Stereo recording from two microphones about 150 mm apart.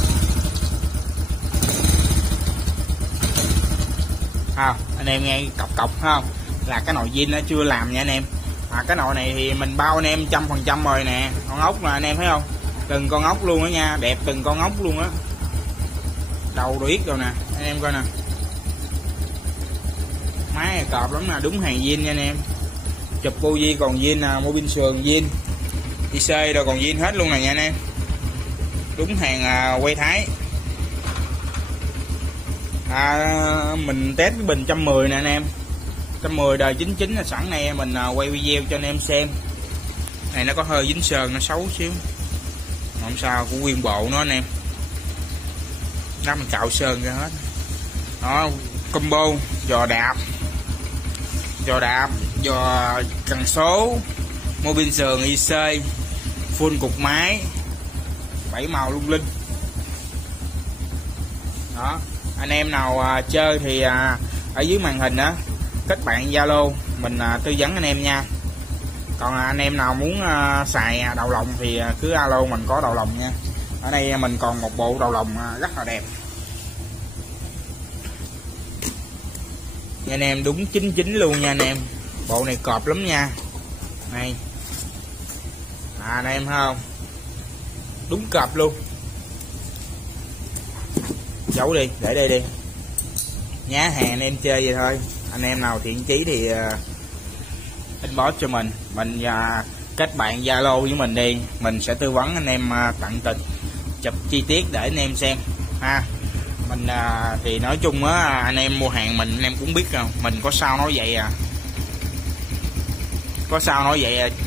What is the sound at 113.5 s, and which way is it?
Speech, 15° right (ahead or behind).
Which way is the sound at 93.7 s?
Centre (ahead or behind).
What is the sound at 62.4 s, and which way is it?
Speech, centre (ahead or behind).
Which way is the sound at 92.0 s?
15° left (ahead or behind).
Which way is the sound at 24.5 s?
35° right (ahead or behind).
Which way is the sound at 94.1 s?
15° left (ahead or behind).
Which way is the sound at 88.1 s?
5° left (ahead or behind).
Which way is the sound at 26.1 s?
10° right (ahead or behind).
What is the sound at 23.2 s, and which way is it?
A man's voice, 10° right (ahead or behind).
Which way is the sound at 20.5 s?
5° right (ahead or behind).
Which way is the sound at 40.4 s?
10° right (ahead or behind).